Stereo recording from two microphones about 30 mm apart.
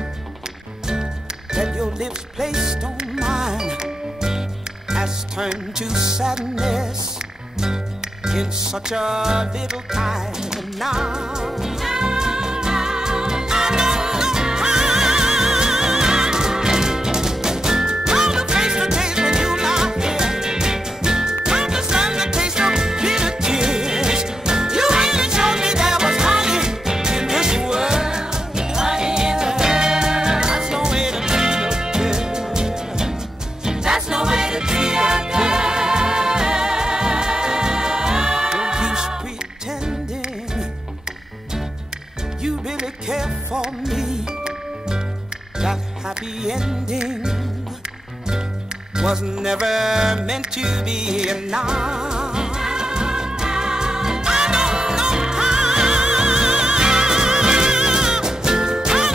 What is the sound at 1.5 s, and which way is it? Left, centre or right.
Music, right.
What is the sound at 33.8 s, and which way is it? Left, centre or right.
Music, right.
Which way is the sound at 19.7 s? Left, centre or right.
Right.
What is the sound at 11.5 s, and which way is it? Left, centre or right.
Music, centre.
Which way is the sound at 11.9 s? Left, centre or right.
Right.